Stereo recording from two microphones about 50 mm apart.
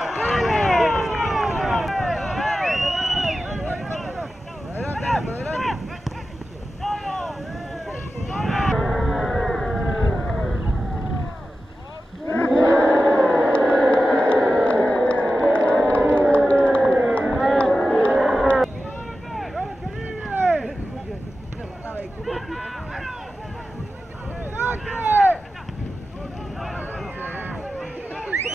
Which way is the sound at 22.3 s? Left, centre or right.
Centre.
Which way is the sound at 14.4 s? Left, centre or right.
Centre.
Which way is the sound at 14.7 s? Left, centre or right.
Centre.